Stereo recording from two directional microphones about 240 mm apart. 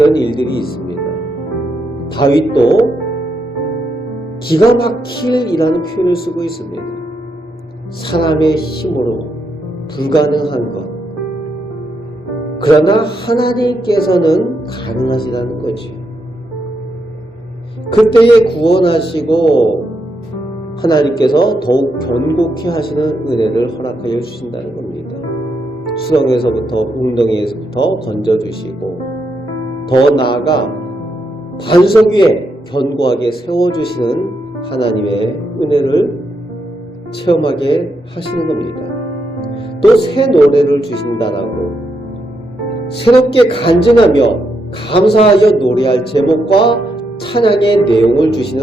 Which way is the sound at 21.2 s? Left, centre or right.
Centre.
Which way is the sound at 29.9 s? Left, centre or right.
Left.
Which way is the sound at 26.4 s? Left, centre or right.
Centre.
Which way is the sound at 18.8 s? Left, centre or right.
Left.